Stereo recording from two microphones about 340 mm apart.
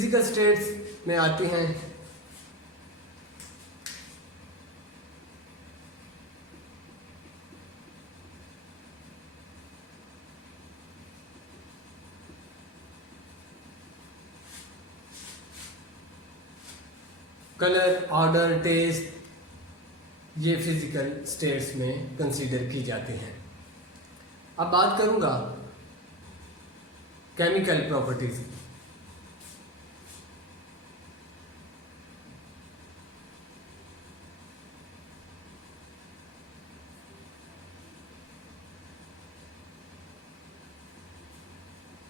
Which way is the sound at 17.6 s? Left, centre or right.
Centre.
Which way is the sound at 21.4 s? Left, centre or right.
Centre.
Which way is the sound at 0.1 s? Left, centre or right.
Centre.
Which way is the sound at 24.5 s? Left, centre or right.
Centre.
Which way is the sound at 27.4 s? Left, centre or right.
Centre.